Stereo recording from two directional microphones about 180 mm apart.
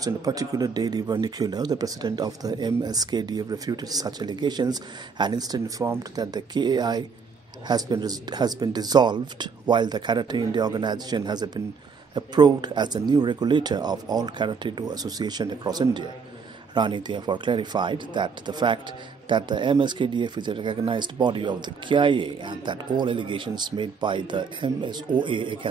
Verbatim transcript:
In a particular daily vernacular, the president of the M S K D F refuted such allegations and instead informed that the K A I has been has been dissolved, while the Karate India organization has been approved as the new regulator of all Karate-Do associations across India. Rani therefore clarified that the fact that the M S K D F is a recognized body of the K I A and that all allegations made by the M S O A against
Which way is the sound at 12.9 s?
25° right (ahead or behind).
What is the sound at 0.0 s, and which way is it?
Speech, 20° right (ahead or behind).